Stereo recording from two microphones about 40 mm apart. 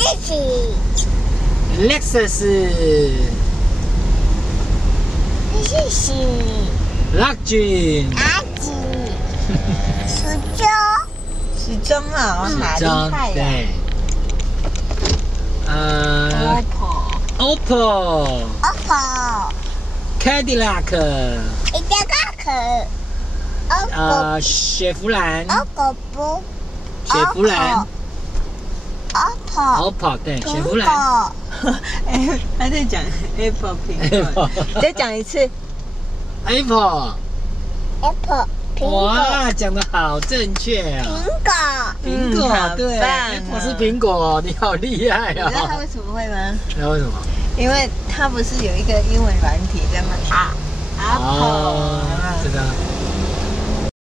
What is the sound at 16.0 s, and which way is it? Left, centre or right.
Speech, centre.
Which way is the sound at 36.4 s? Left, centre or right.
Centre.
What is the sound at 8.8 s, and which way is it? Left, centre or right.
Vehicle, centre.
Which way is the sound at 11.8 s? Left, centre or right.
Centre.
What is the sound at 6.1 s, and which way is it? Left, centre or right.
Speech, centre.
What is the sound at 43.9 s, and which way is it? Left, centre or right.
Speech, centre.